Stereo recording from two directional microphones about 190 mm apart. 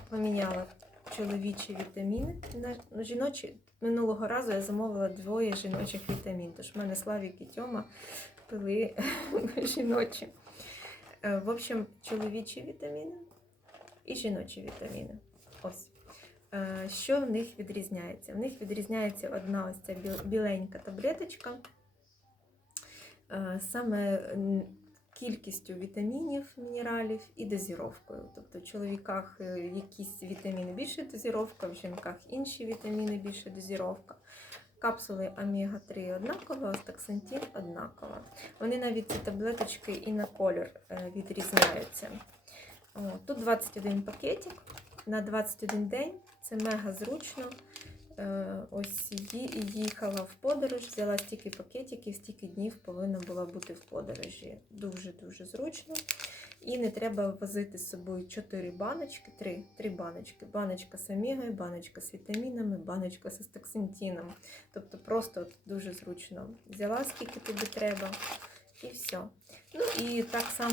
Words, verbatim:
поміняла чоловічі вітаміни на жіночі. Минулого разу я замовила двоє жіночих вітамін, тож в мене Славік і Тьома пили жіночі. В общем, чоловічі вітаміни і жіночі вітаміни. Ось. Що в них відрізняється? В них відрізняється одна ось ця біленька таблеточка. Саме кількістю вітамінів, мінералів і дозіровкою. Тобто в чоловіках якісь вітаміни більше дозіровка, в жінках інші вітаміни більше дозіровка. Капсули омега три однакові, астаксантин однакова. Вони навіть ці таблеточки і на колір відрізняються. Тут двадцять один пакетик на двадцять один день. Це мега зручно. Ось їхала в подорож, взяла стільки пакетиків, стільки днів повинна була бути в подорожі. Дуже-дуже зручно. І не треба возити з собою чотири баночки, три, три баночки. Баночка з омегою, баночка з вітамінами, баночка з астаксантином. Тобто просто дуже зручно. Взяла скільки тобі треба і все. Ну і так само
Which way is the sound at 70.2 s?
5° right (ahead or behind).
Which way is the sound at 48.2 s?
10° left (ahead or behind).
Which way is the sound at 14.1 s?
10° left (ahead or behind).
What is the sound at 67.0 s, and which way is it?
Speech, 5° right (ahead or behind).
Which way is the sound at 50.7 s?
10° left (ahead or behind).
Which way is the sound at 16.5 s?
10° left (ahead or behind).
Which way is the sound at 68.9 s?
10° left (ahead or behind).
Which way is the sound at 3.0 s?
10° left (ahead or behind).